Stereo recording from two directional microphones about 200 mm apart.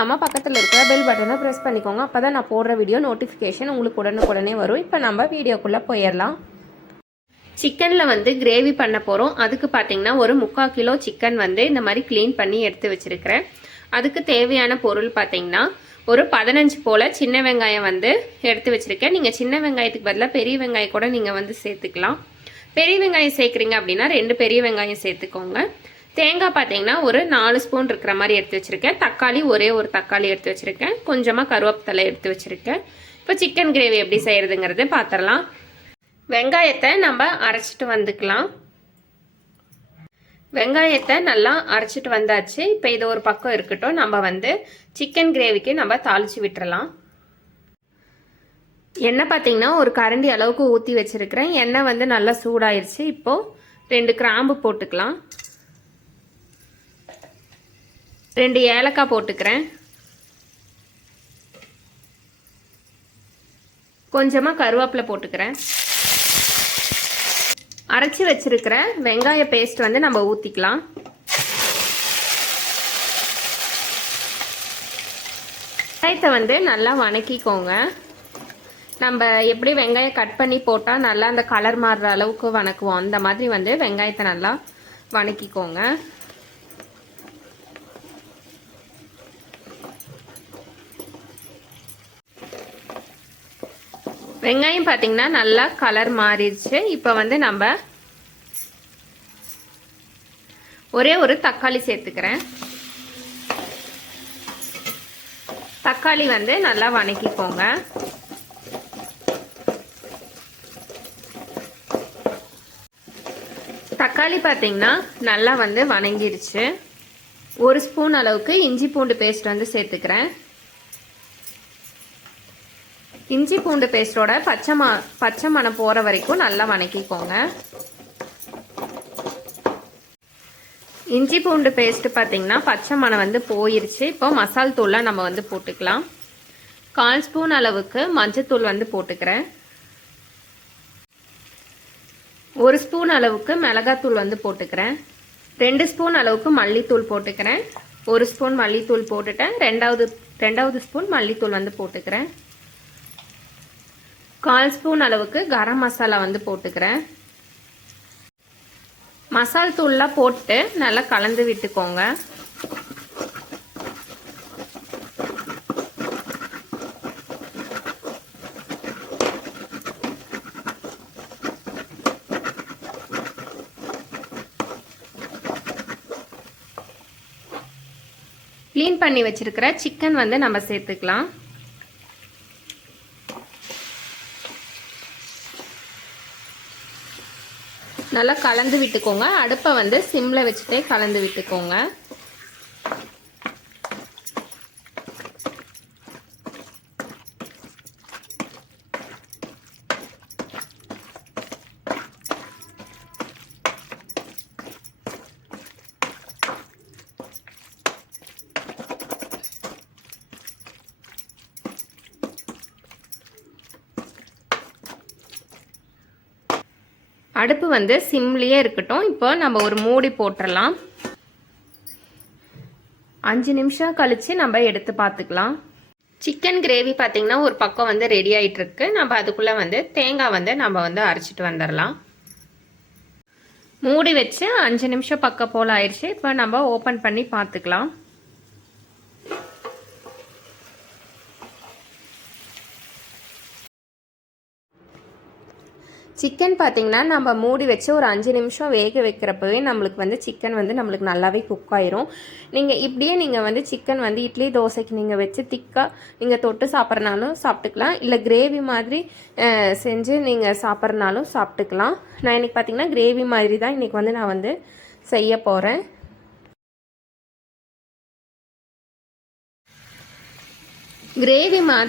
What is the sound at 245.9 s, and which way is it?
A woman's voice, 20° left (ahead or behind).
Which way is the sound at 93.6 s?
5° left (ahead or behind).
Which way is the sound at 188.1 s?
20° left (ahead or behind).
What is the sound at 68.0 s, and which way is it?
A woman's voice, 5° left (ahead or behind).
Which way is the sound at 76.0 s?
10° left (ahead or behind).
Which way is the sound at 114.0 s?
10° left (ahead or behind).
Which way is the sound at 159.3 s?
15° left (ahead or behind).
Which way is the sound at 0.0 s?
15° left (ahead or behind).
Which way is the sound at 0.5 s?
Centre (ahead or behind).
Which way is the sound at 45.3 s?
Centre (ahead or behind).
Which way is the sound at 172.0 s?
10° left (ahead or behind).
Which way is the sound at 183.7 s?
20° left (ahead or behind).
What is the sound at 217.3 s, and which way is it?
A woman's voice, 5° left (ahead or behind).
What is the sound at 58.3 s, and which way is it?
A woman's voice, 5° right (ahead or behind).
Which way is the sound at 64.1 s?
10° right (ahead or behind).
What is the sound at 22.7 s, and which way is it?
A woman's voice, centre (ahead or behind).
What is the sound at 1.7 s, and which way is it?
A woman's voice, 15° left (ahead or behind).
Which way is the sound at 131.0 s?
10° left (ahead or behind).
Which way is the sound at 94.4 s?
5° left (ahead or behind).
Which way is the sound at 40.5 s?
5° left (ahead or behind).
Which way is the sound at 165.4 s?
10° left (ahead or behind).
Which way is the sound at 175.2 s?
15° left (ahead or behind).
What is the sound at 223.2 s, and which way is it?
A woman's voice, 10° left (ahead or behind).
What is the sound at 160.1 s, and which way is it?
Speech, 5° left (ahead or behind).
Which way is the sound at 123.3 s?
15° left (ahead or behind).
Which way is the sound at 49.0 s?
10° left (ahead or behind).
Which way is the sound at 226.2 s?
5° left (ahead or behind).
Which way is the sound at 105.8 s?
10° left (ahead or behind).